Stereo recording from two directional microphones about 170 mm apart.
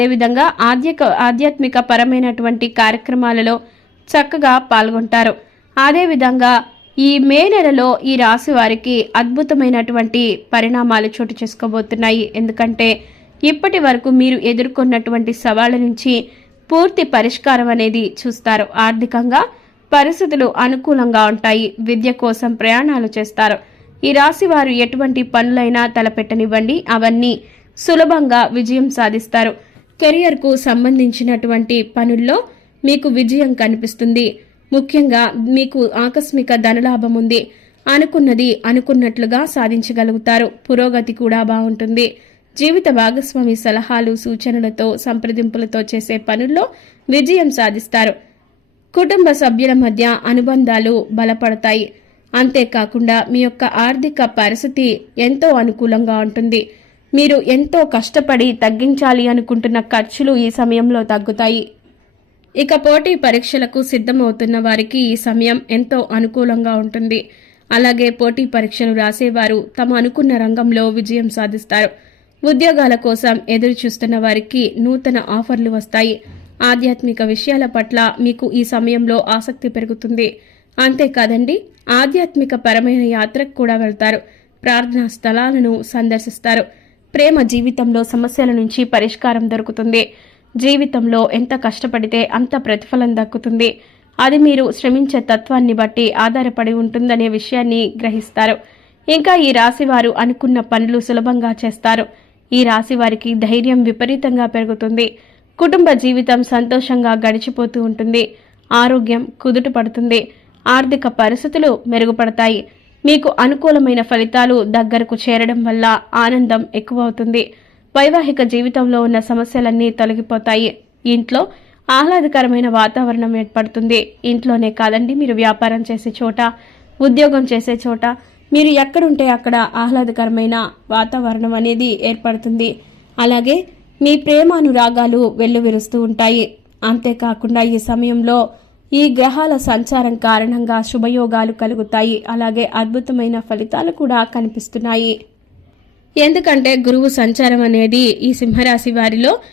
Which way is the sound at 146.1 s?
40° left (ahead or behind).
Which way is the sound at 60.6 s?
5° right (ahead or behind).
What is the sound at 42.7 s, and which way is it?
A woman's voice, 40° left (ahead or behind).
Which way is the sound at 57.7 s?
30° left (ahead or behind).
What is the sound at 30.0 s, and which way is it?
A woman's voice, 40° left (ahead or behind).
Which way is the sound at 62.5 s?
50° left (ahead or behind).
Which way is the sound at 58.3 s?
10° left (ahead or behind).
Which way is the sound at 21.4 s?
Centre (ahead or behind).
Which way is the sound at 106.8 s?
5° left (ahead or behind).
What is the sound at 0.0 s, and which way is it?
A woman's voice, 5° right (ahead or behind).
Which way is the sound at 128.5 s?
30° left (ahead or behind).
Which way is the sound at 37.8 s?
50° left (ahead or behind).